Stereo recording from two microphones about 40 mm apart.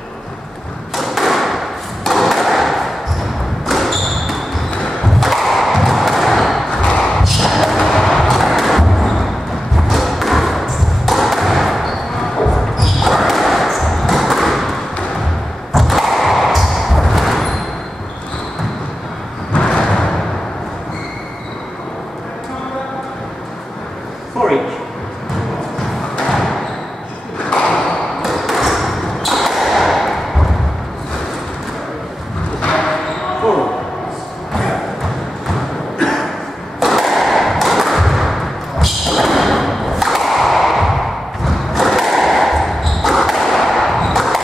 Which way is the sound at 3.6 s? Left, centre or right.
Centre.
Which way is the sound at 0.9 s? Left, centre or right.
Centre.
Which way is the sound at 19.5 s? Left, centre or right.
Left.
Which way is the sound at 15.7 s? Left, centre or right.
Centre.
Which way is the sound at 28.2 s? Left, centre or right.
Centre.